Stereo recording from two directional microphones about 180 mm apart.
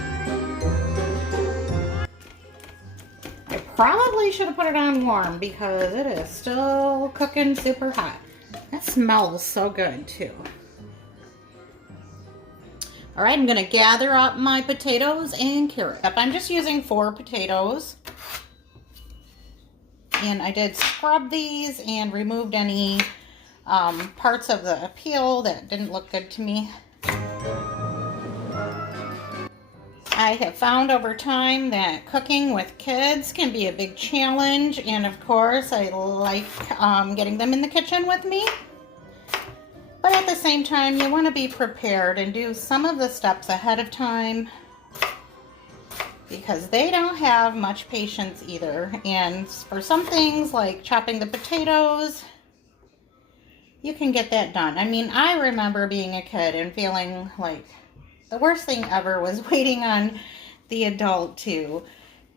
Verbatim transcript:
I probably should have put it on warm because it is still cooking super hot. That smells so good too. All right, I'm gonna gather up my potatoes and carrots. I'm just using four potatoes. And I did scrub these and removed any um, parts of the peel that didn't look good to me. I have found over time that cooking with kids can be a big challenge, and of course I like um, getting them in the kitchen with me. But at the same time, you want to be prepared and do some of the steps ahead of time because they don't have much patience either. And for some things like chopping the potatoes, you can get that done. I mean, I remember being a kid and feeling like the worst thing ever was waiting on the adult to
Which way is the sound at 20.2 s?
30° left (ahead or behind).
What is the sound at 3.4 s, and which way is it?
Speech, 40° right (ahead or behind).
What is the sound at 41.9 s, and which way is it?
A woman's voice, 30° left (ahead or behind).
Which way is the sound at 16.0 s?
30° left (ahead or behind).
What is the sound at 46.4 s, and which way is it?
A woman's voice, 35° left (ahead or behind).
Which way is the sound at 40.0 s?
35° left (ahead or behind).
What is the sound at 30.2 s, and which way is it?
Speech, 30° left (ahead or behind).